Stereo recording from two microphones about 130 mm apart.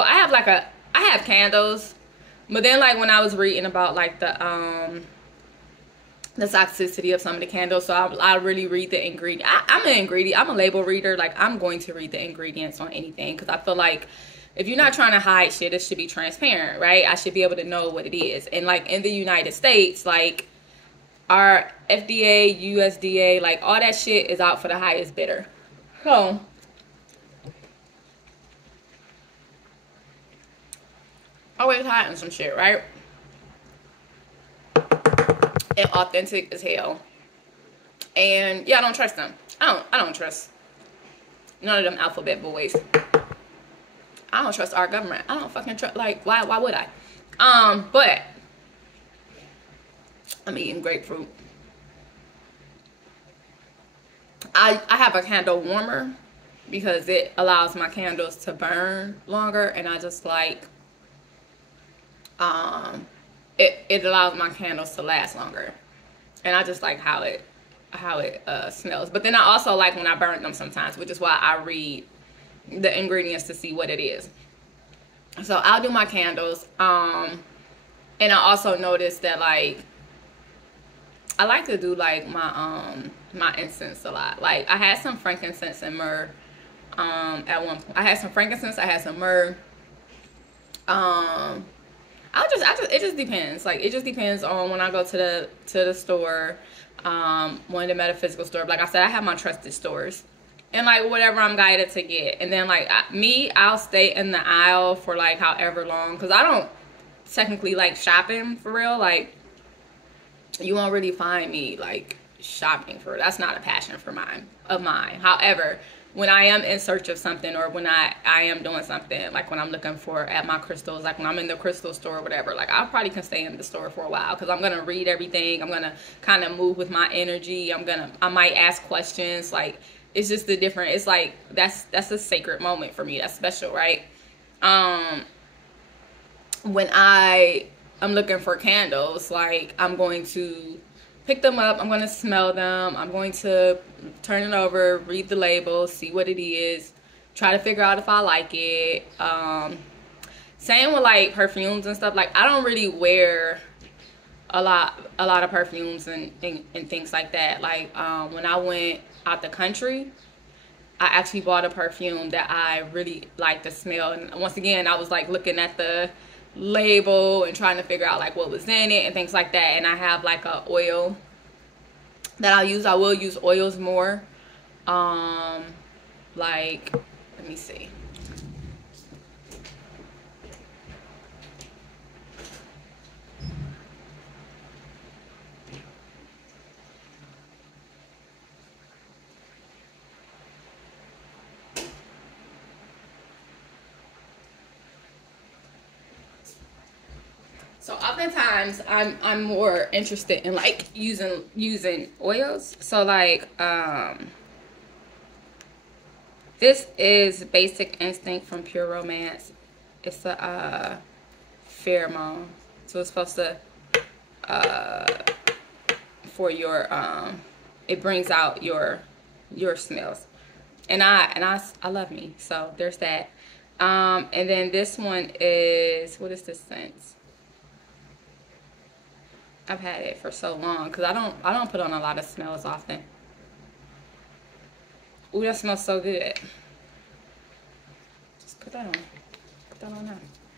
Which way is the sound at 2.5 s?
50° right (ahead or behind).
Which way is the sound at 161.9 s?
50° right (ahead or behind).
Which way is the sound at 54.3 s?
50° right (ahead or behind).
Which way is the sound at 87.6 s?
50° right (ahead or behind).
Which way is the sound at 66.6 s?
50° right (ahead or behind).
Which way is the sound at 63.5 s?
50° right (ahead or behind).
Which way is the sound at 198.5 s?
45° right (ahead or behind).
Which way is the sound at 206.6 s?
45° right (ahead or behind).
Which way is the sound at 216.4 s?
50° right (ahead or behind).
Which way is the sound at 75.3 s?
50° right (ahead or behind).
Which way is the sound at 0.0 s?
50° right (ahead or behind).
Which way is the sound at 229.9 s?
45° right (ahead or behind).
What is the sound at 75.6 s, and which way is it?
Speech, 55° right (ahead or behind).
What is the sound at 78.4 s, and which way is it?
Speech, 55° right (ahead or behind).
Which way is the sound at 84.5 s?
45° right (ahead or behind).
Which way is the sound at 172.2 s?
50° right (ahead or behind).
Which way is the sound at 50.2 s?
55° right (ahead or behind).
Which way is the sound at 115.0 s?
50° right (ahead or behind).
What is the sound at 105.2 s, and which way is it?
A woman's voice, 50° right (ahead or behind).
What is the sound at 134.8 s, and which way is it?
Speech, 10° left (ahead or behind).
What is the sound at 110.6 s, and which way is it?
Speech, 55° right (ahead or behind).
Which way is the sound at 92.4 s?
50° right (ahead or behind).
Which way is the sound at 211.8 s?
50° right (ahead or behind).